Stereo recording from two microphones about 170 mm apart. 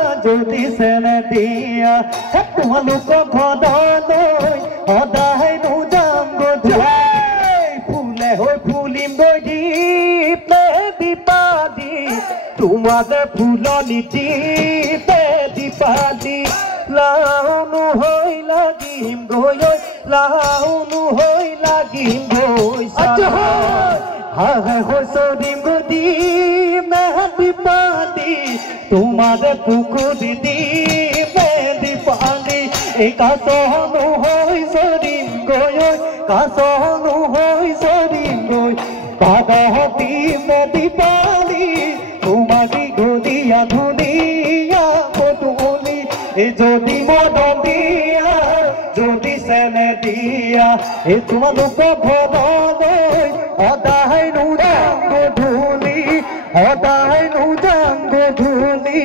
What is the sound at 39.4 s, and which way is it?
Music, 45° right (ahead or behind).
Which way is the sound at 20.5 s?
50° right (ahead or behind).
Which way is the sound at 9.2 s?
40° right (ahead or behind).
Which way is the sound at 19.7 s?
30° right (ahead or behind).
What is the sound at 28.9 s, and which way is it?
Music, 40° right (ahead or behind).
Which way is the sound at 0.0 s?
45° right (ahead or behind).